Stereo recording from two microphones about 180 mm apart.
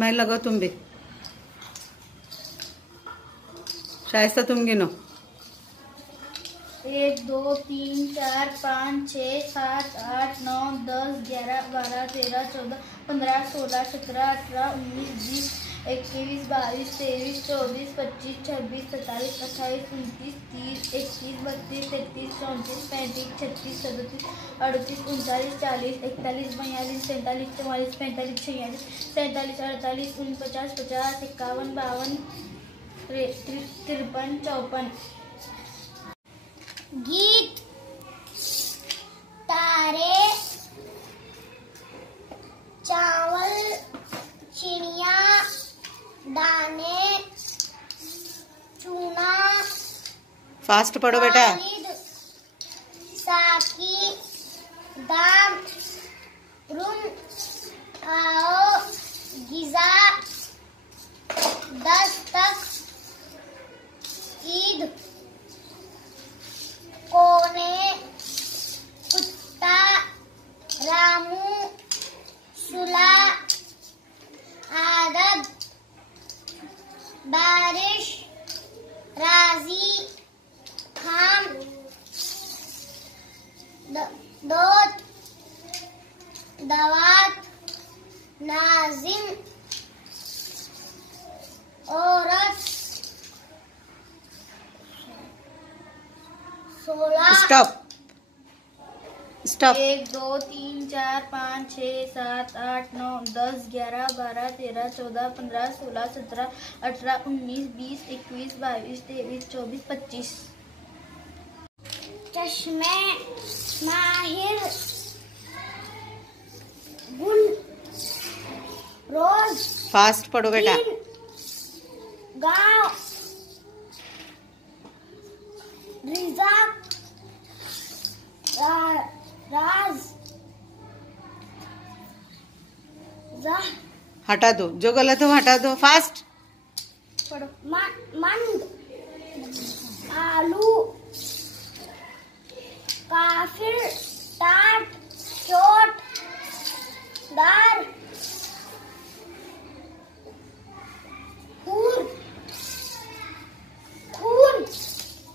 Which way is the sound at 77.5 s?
30° right (ahead or behind).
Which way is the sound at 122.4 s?
30° right (ahead or behind).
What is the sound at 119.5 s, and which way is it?
Speech, centre (ahead or behind).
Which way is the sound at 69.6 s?
30° right (ahead or behind).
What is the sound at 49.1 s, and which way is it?
Child singing, 30° right (ahead or behind).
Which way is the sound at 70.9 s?
25° right (ahead or behind).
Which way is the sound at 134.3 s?
Centre (ahead or behind).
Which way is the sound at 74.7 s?
30° right (ahead or behind).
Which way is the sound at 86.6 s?
30° right (ahead or behind).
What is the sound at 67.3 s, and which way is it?
Child singing, 30° right (ahead or behind).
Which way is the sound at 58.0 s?
25° right (ahead or behind).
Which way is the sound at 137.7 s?
25° right (ahead or behind).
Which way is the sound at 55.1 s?
25° right (ahead or behind).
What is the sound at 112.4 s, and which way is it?
Child singing, 30° right (ahead or behind).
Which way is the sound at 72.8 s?
30° right (ahead or behind).